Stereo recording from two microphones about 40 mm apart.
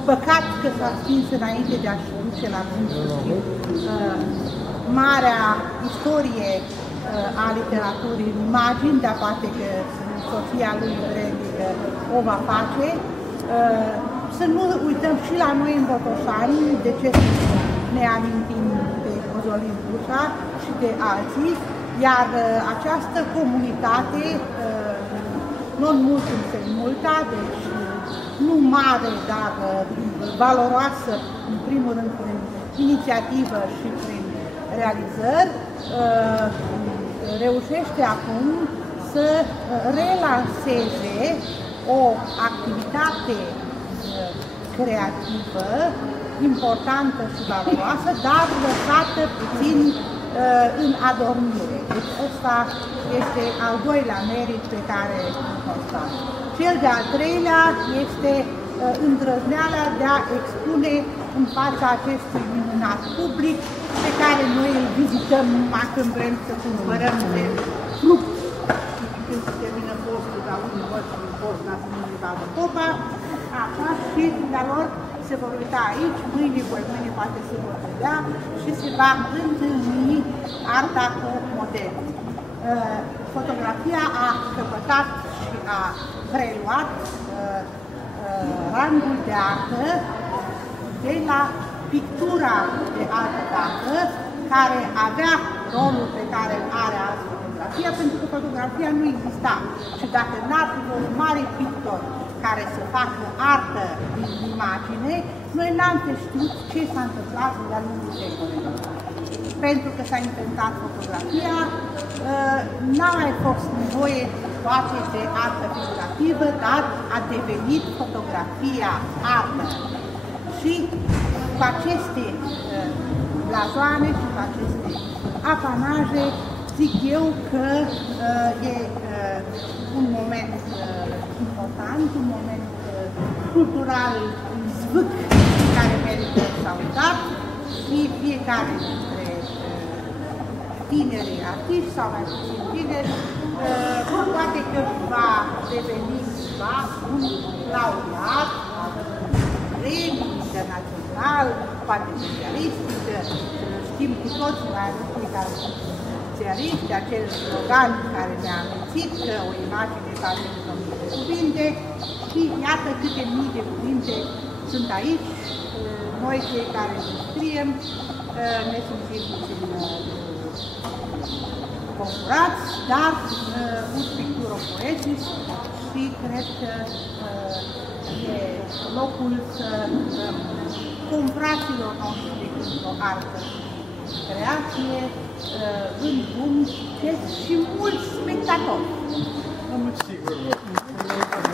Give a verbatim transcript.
Păcat că s-a stins înainte de a-și duce la bun sfârșit uh, marea istorie uh, a literaturii în imagini, dar poate că soția lui Vrednică o va face. Uh, să nu uităm și la noi în Botoșani, de ce ne amintim de Mozolin Bușa și de alții, iar uh, această comunitate, uh, non multum se multa, deci nu mare, dar uh, valoroasă, în primul rând prin inițiativă și prin realizări, uh, reușește acum să relanseze o activitate uh, creativă, importantă și valoroasă, dar lăsată puțin uh, în adormire. Deci ăsta este al doilea merit pe care îl constat. Cel de-al treilea este uh, îndrăzneala de a expune în fața acestui minunat public pe care noi îl vizităm numai când vrem să cumpărăm de fruct. Când se termină postul, dar unul văd și un post, dar nu îi vadă popa. Așa, și dumnealor se vor uita aici, mâine, voi mâine poate se vor vedea și se va întâlni arta cu modern. Uh, fotografia a căpătat și a preluat uh, uh, rangul de artă de la pictura de altă dată, care avea rolul pe care îl are azi fotografia, pentru că fotografia nu exista. Și dacă n-ar fi fost mari pictori care să facă artă din imagine, noi n-am știut ce s-a întâmplat de-a lungul secolelor. Pentru că s-a inventat fotografia, n-a mai fost nevoie poate de artă figurativă, dar a devenit fotografia artă. Și cu aceste blazoane și cu aceste apanaje, zic eu că e un moment important, un moment cultural zvâc care merită salutat și fiecare dintre tinerii artiști sau mai puțin tineri poate că va deveni ceva un laureat, premiu internațional, poate specialistică, știm cu toți, mai ales cei care sunt specialiști, acel slogan care ne-a amintit că o imagine face în mii de cuvinte și iată câte mii de cuvinte sunt aici. Noi, cei care scriem, ne simțim puțin confurați, dar un pictură poetis și cred că e locul să confraților noștri într-o artă și creație în bun și mulți spectatori. Sigur.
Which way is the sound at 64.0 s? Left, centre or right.
Centre.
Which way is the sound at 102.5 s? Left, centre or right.
Centre.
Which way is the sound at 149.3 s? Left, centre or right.
Centre.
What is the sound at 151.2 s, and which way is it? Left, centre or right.
A woman's voice, centre.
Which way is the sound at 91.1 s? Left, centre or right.
Centre.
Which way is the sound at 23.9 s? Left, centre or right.
Centre.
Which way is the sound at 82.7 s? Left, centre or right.
Centre.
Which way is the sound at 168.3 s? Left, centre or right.
Centre.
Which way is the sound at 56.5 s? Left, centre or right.
Centre.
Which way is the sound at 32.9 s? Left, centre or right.
Centre.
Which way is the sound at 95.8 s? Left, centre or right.
Centre.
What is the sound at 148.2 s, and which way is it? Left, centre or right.
A woman's voice, centre.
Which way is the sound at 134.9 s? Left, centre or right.
Centre.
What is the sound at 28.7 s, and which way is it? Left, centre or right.
A woman's voice, centre.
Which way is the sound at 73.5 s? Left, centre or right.
Centre.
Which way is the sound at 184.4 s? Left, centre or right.
Centre.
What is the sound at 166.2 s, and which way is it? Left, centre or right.
A woman's voice, centre.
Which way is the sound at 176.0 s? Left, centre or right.
Centre.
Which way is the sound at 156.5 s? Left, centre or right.
Centre.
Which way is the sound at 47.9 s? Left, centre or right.
Centre.